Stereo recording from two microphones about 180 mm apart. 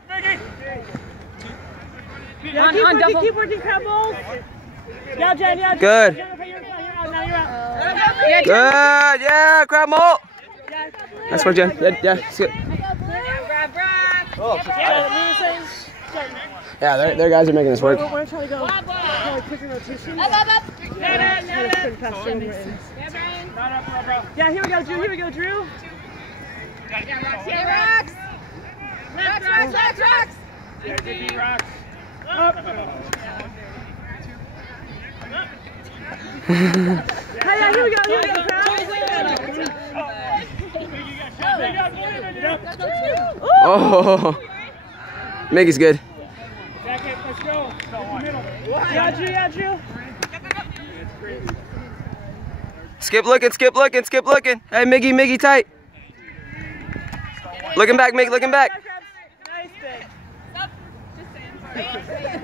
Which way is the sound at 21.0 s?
50° left (ahead or behind).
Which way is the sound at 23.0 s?
60° left (ahead or behind).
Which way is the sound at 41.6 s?
50° left (ahead or behind).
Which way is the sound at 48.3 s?
55° left (ahead or behind).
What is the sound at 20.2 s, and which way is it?
A man's voice, 35° left (ahead or behind).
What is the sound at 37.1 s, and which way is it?
Speech, 60° left (ahead or behind).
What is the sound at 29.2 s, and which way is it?
Speech, 65° left (ahead or behind).